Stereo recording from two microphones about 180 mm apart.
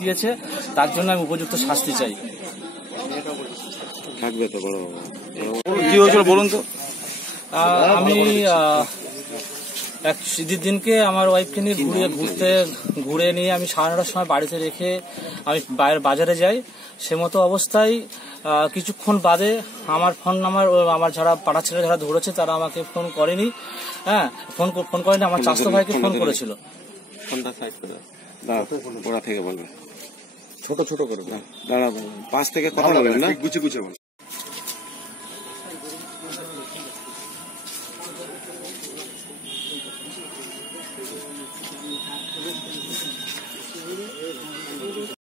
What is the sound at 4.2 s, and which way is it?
Speech, 55° left (ahead or behind).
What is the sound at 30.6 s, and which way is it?
A man's voice, 50° right (ahead or behind).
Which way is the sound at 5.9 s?
5° left (ahead or behind).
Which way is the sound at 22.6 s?
5° left (ahead or behind).